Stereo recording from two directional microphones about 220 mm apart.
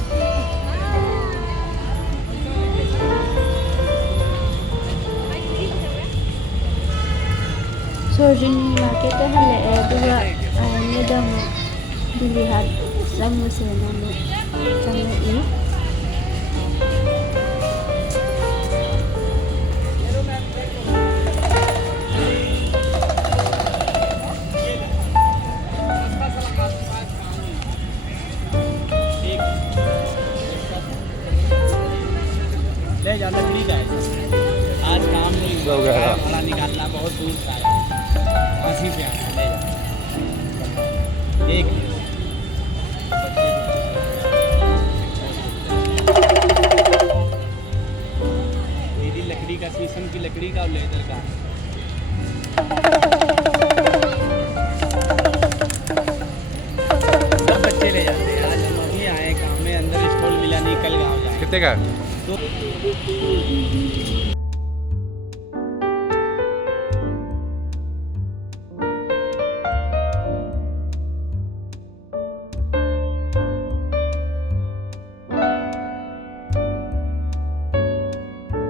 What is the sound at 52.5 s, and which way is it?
Music, centre (ahead or behind).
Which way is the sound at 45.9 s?
35° left (ahead or behind).